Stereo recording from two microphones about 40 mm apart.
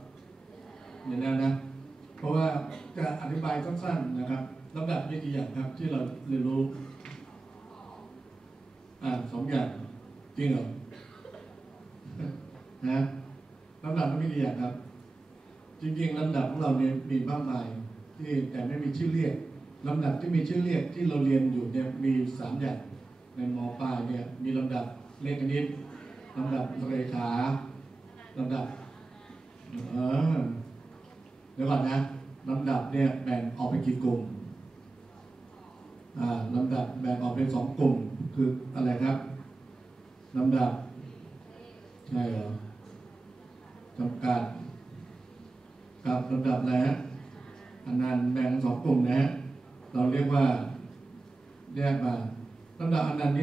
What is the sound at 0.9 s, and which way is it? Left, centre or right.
A man's voice, centre.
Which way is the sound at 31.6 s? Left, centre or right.
Centre.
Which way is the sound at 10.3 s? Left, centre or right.
Centre.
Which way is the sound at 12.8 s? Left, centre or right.
Centre.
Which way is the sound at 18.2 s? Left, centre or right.
Centre.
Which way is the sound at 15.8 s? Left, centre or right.
Centre.